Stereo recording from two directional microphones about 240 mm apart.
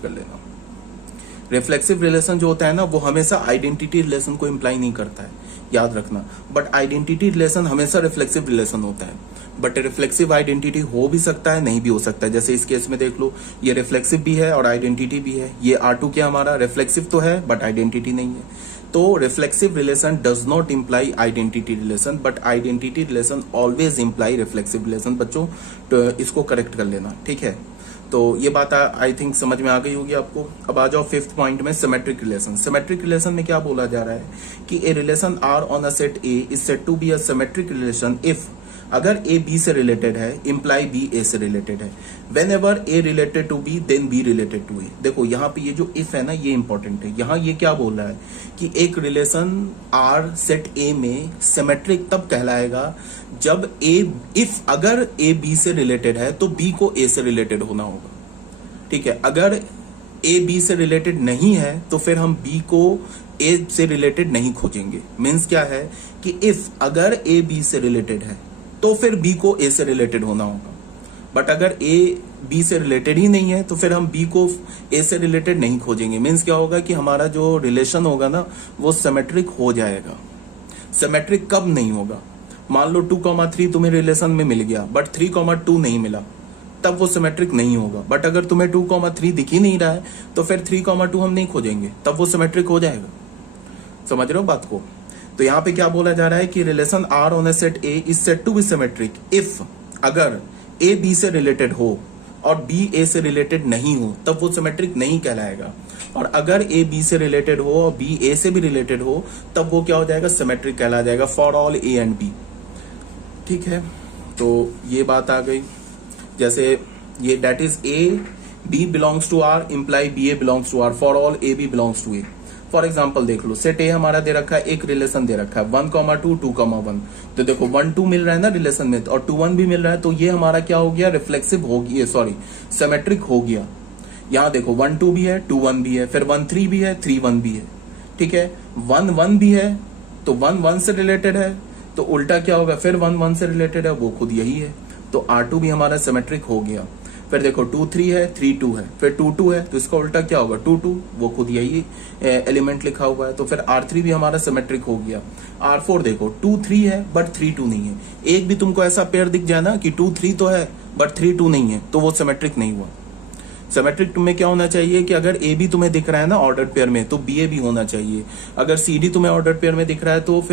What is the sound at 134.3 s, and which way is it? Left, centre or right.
Speech, right.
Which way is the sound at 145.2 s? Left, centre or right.
Right.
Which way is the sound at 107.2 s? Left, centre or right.
Right.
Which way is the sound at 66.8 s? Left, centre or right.
Right.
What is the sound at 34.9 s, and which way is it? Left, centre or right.
Speech, right.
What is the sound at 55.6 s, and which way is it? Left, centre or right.
Speech, right.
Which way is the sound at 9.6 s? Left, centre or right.
Right.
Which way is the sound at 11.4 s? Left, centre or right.
Right.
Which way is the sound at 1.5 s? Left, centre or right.
Right.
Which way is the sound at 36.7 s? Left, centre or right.
Right.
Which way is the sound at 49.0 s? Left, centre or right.
Right.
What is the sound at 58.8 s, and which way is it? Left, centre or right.
Speech, right.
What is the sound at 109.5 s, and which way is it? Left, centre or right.
Speech, right.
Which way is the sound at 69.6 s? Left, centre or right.
Right.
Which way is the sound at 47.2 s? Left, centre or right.
Right.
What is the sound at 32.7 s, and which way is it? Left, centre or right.
Speech, right.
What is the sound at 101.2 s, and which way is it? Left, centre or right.
Speech, right.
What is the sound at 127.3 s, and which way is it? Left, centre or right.
Speech, right.